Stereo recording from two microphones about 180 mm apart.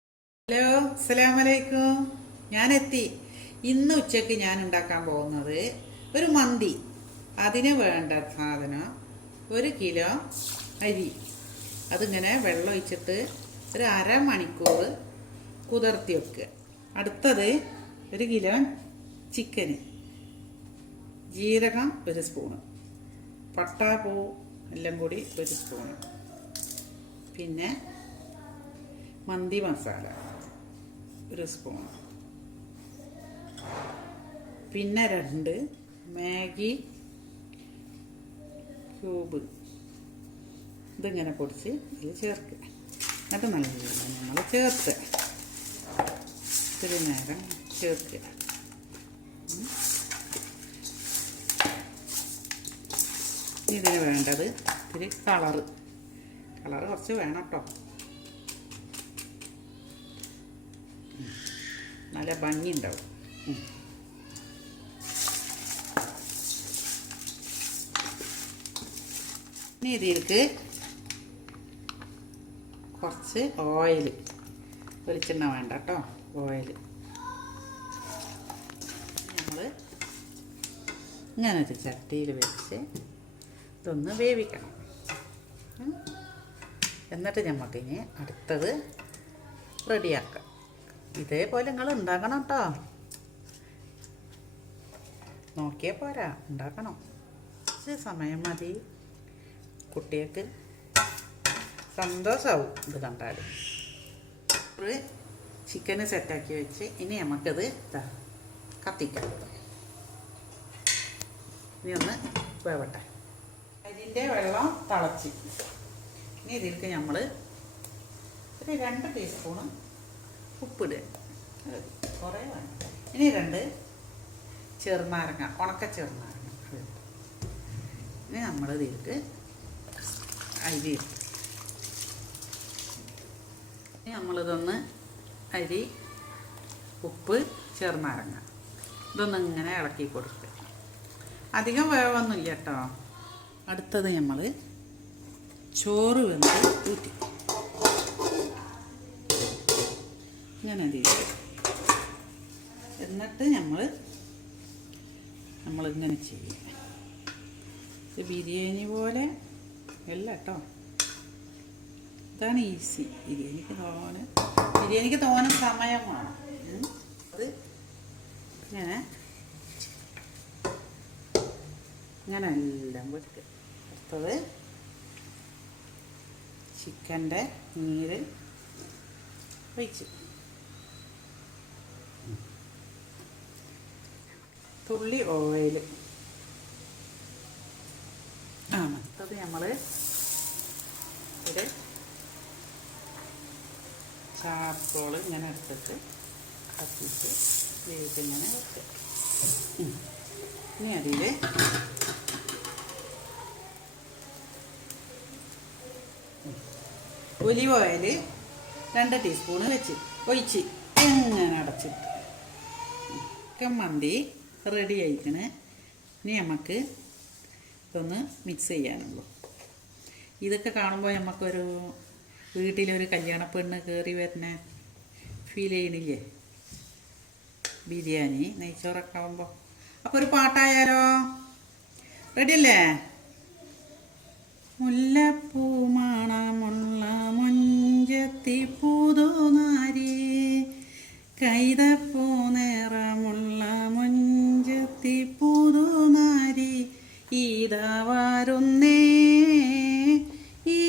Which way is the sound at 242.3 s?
65° right (ahead or behind).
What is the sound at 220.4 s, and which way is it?
Speech, 60° right (ahead or behind).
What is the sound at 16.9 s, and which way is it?
Speech, 35° right (ahead or behind).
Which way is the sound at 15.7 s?
50° right (ahead or behind).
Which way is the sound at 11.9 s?
50° right (ahead or behind).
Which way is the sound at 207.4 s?
30° right (ahead or behind).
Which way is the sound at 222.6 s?
50° right (ahead or behind).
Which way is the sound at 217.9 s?
45° right (ahead or behind).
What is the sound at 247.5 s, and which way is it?
Music, 20° right (ahead or behind).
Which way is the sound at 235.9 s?
50° right (ahead or behind).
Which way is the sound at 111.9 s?
20° right (ahead or behind).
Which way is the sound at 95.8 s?
Centre (ahead or behind).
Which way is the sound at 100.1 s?
Centre (ahead or behind).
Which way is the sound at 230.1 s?
65° right (ahead or behind).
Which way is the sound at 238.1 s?
50° right (ahead or behind).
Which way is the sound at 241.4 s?
50° right (ahead or behind).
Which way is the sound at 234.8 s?
65° right (ahead or behind).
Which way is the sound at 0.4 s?
55° right (ahead or behind).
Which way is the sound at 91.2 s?
Centre (ahead or behind).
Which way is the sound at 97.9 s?
Centre (ahead or behind).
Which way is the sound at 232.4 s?
50° right (ahead or behind).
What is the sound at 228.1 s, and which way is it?
Speech, 60° right (ahead or behind).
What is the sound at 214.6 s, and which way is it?
Speech, 45° right (ahead or behind).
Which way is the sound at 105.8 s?
5° right (ahead or behind).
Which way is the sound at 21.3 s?
35° right (ahead or behind).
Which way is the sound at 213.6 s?
35° right (ahead or behind).